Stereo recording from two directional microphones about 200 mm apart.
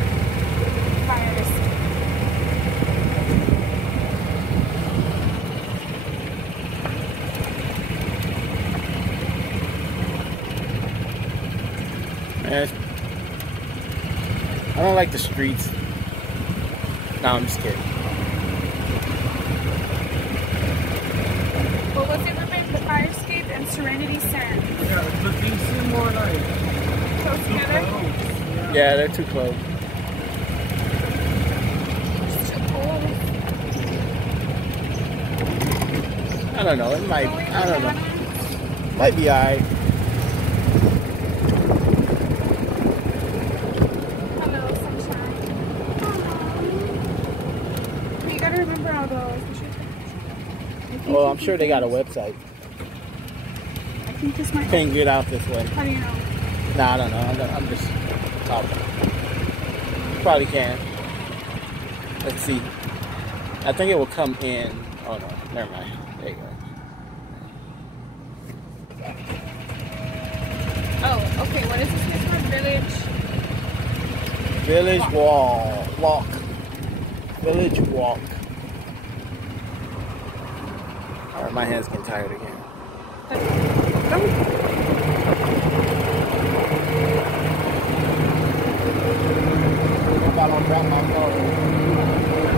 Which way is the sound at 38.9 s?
20° right (ahead or behind).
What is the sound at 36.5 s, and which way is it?
Speech, 25° right (ahead or behind).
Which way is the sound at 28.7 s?
20° right (ahead or behind).